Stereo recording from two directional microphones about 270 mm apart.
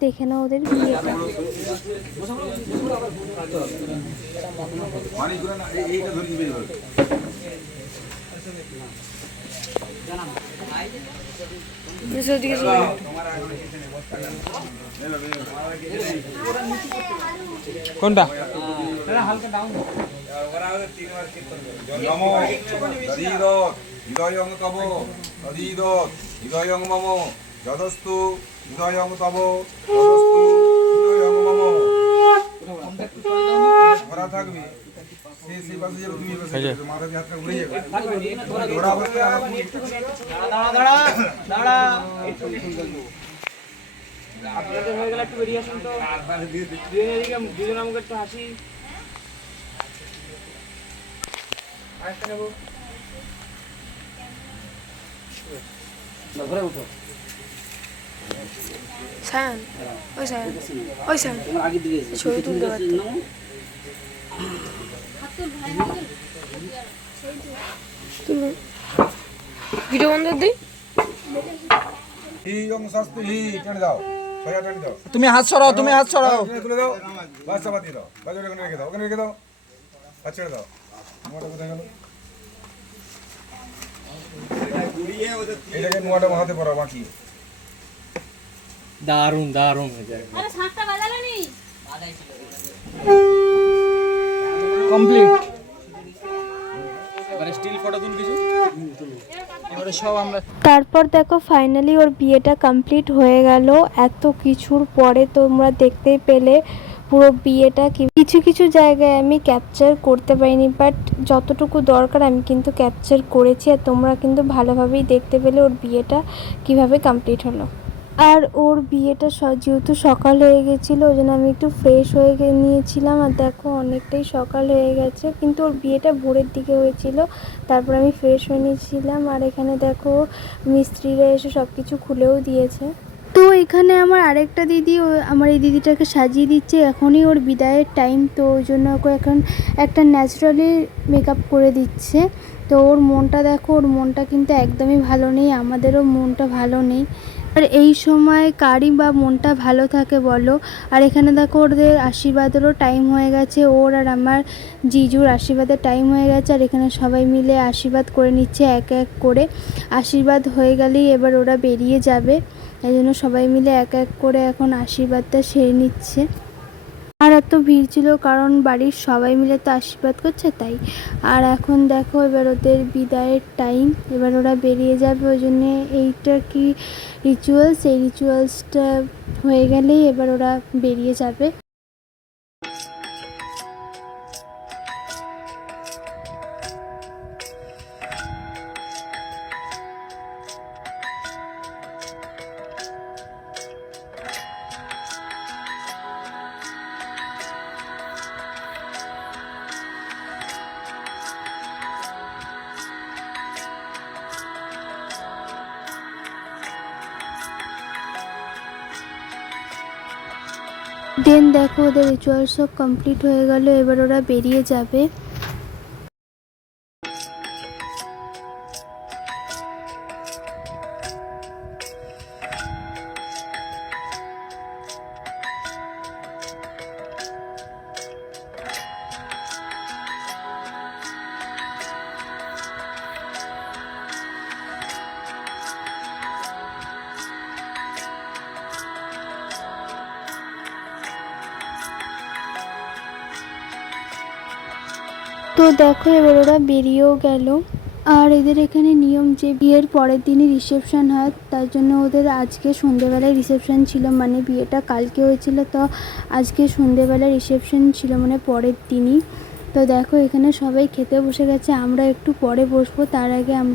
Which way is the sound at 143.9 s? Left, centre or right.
Centre.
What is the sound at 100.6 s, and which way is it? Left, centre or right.
Speech, left.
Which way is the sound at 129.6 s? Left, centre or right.
Left.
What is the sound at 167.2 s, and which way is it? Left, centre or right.
Speech, left.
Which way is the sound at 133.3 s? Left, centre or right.
Left.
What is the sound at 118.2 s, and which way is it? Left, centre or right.
Speech, left.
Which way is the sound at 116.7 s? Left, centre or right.
Left.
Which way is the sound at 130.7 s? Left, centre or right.
Left.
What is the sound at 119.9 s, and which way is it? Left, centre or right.
Speech, left.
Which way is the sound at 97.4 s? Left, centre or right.
Right.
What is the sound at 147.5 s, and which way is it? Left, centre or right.
Speech, left.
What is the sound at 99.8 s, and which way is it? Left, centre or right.
Speech, centre.